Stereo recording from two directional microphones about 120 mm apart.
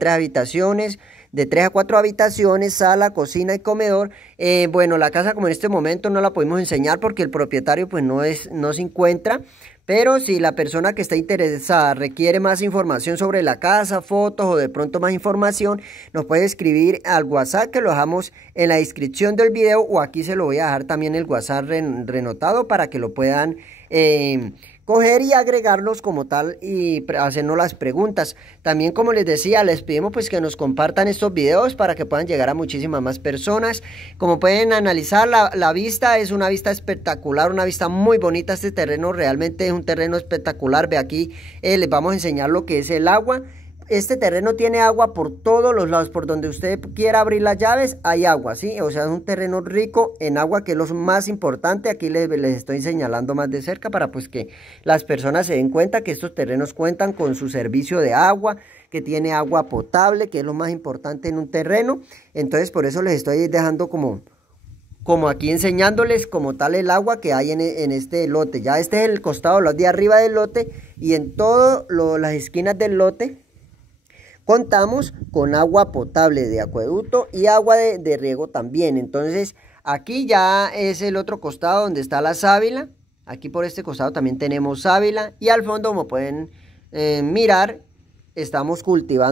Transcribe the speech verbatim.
tres habitaciones, de tres a cuatro habitaciones, sala, cocina y comedor. Eh, bueno, la casa como en este momento no la podemos enseñar porque el propietario pues no, es, no se encuentra. Pero si la persona que está interesada requiere más información sobre la casa, fotos o de pronto más información, nos puede escribir al WhatsApp que lo dejamos en la descripción del video, o aquí se lo voy a dejar también el WhatsApp renotado para que lo puedan eh, coger y agregarlos como tal y hacernos las preguntas. También, como les decía, les pedimos pues que nos compartan estos videos para que puedan llegar a muchísimas más personas. Como pueden analizar, la, la vista es una vista espectacular, una vista muy bonita. Este terreno realmente es un terreno espectacular. Ve aquí, eh, les vamos a enseñar lo que es el agua. Este terreno tiene agua por todos los lados, por donde usted quiera abrir las llaves hay agua, ¿sí? O sea, es un terreno rico en agua, que es lo más importante. Aquí les, les estoy señalando más de cerca para pues que las personas se den cuenta que estos terrenos cuentan con su servicio de agua, que tiene agua potable, que es lo más importante en un terreno. Entonces por eso les estoy dejando como... como aquí enseñándoles como tal el agua que hay en, en este lote. Ya este es el costado, los de arriba del lote, y en todas las esquinas del lote contamos con agua potable de acueducto y agua de, de riego también. Entonces aquí ya es el otro costado donde está la sábila. Aquí por este costado también tenemos sábila, y al fondo, como pueden eh, mirar, estamos cultivando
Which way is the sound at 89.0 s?
60° right (ahead or behind).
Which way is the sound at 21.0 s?
10° right (ahead or behind).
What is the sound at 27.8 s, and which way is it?
Speech, 20° right (ahead or behind).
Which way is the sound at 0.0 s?
Centre (ahead or behind).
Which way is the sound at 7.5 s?
5° right (ahead or behind).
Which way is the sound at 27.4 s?
30° right (ahead or behind).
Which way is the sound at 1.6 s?
15° right (ahead or behind).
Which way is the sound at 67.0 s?
25° right (ahead or behind).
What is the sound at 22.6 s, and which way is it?
A woman's voice, 25° right (ahead or behind).